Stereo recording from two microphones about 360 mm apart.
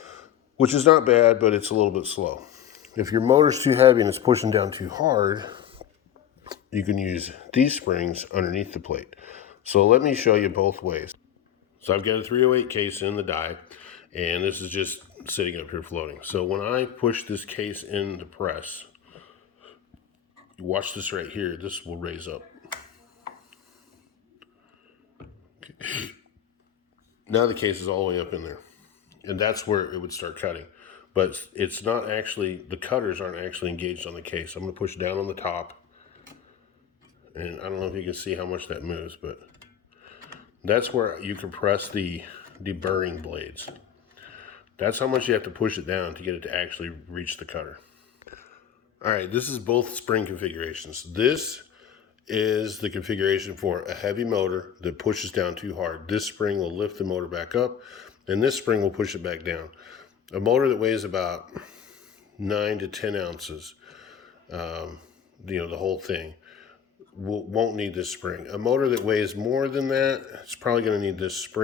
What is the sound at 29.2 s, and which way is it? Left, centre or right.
Speech, centre.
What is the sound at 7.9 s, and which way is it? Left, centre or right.
Speech, left.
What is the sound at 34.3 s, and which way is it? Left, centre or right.
Speech, centre.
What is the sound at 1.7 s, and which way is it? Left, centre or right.
Speech, left.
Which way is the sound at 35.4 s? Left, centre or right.
Centre.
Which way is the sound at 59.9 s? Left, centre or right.
Centre.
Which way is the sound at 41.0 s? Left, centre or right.
Centre.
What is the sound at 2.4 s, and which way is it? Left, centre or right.
Speech, centre.